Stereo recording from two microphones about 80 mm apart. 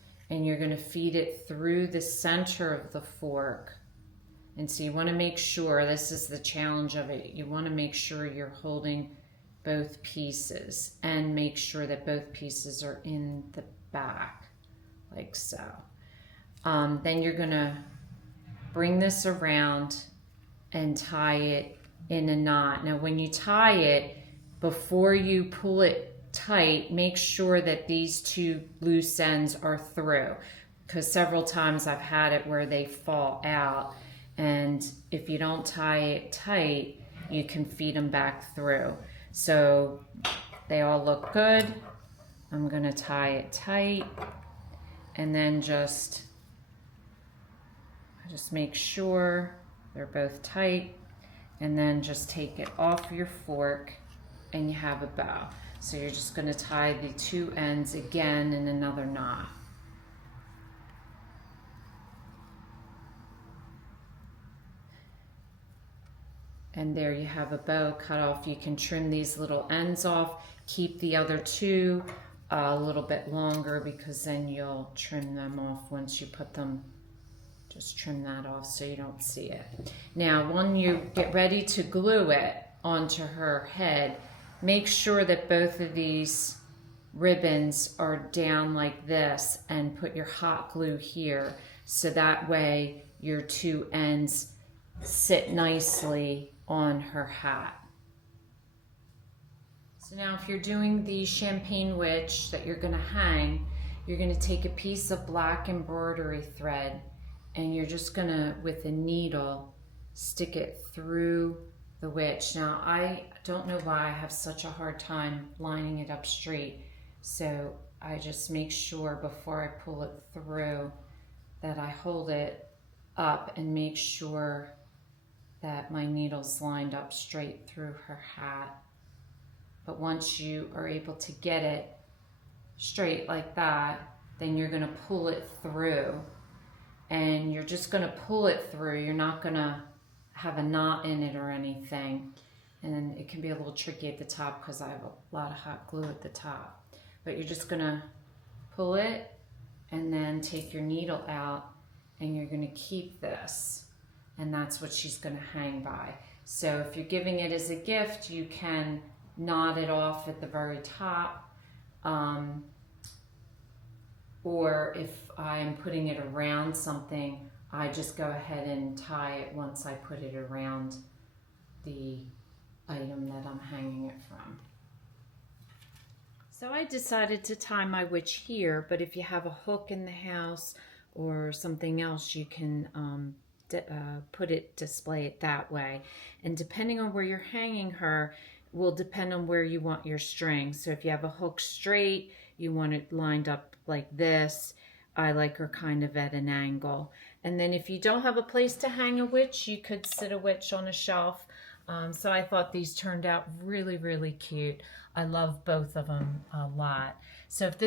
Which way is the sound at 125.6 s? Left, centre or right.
Right.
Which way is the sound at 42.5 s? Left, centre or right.
Right.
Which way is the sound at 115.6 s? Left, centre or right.
Right.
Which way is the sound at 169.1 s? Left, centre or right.
Right.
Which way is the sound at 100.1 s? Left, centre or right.
Right.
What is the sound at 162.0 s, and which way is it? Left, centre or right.
A woman's voice, right.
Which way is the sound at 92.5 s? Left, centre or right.
Right.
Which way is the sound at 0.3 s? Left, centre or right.
Right.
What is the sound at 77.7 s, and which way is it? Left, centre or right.
A woman's voice, right.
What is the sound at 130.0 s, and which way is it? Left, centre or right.
Speech, right.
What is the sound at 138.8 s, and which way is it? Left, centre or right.
Speech, right.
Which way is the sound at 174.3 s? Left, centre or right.
Right.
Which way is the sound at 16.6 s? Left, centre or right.
Right.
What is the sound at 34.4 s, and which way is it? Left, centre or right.
Speech, right.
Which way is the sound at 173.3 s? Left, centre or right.
Right.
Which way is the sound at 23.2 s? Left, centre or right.
Right.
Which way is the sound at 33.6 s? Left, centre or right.
Right.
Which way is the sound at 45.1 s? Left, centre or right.
Right.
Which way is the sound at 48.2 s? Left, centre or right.
Right.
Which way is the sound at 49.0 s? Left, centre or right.
Right.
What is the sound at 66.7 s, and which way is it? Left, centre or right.
A woman's voice, right.